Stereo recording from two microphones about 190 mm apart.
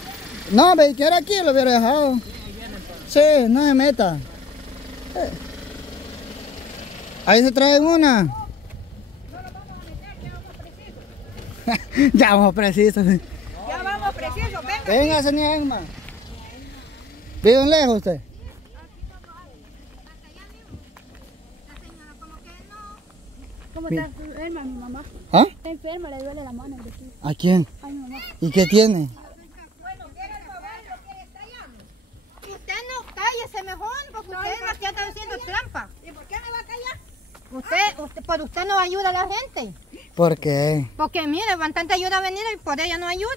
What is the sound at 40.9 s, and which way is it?
Speech, 10° right (ahead or behind).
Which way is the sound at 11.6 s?
50° left (ahead or behind).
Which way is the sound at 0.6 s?
20° left (ahead or behind).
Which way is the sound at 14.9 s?
40° left (ahead or behind).